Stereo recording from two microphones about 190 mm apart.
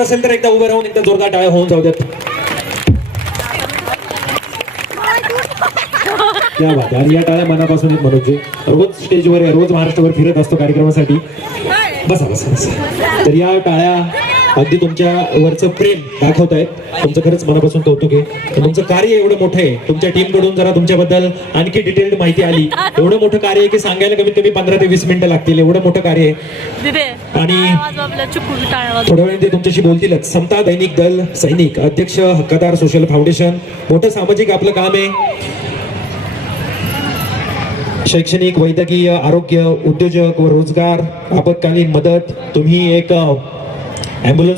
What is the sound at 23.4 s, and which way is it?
Speech, 60° left (ahead or behind).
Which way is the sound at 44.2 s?
35° left (ahead or behind).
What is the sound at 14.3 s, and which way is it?
A man's voice, 60° left (ahead or behind).